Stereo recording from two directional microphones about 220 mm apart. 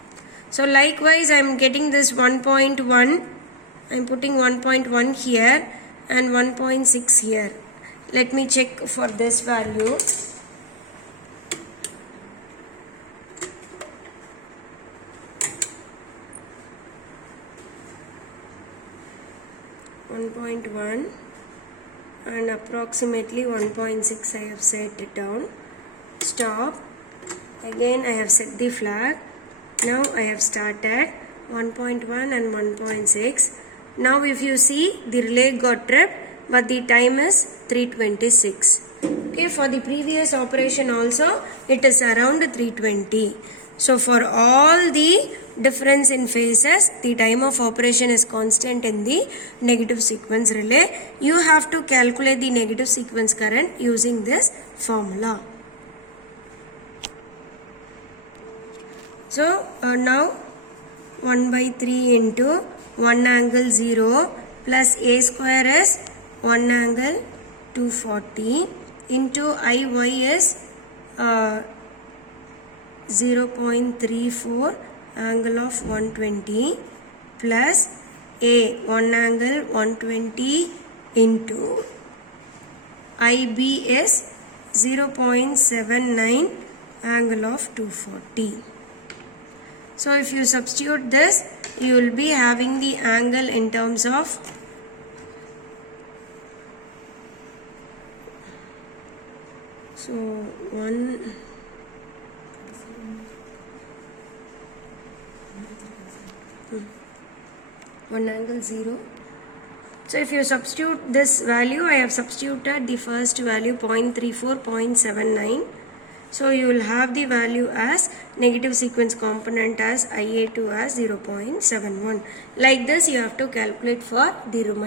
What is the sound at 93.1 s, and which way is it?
A woman's voice, 55° left (ahead or behind).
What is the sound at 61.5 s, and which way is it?
A woman's voice, 55° left (ahead or behind).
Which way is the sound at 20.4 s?
50° left (ahead or behind).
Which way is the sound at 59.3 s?
50° left (ahead or behind).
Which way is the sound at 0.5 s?
50° left (ahead or behind).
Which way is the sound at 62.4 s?
55° left (ahead or behind).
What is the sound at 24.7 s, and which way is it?
A woman's voice, 50° left (ahead or behind).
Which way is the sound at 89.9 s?
55° left (ahead or behind).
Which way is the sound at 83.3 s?
60° left (ahead or behind).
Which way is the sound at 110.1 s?
55° left (ahead or behind).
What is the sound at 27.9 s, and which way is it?
A woman's voice, 50° left (ahead or behind).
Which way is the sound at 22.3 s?
50° left (ahead or behind).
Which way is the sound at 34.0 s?
50° left (ahead or behind).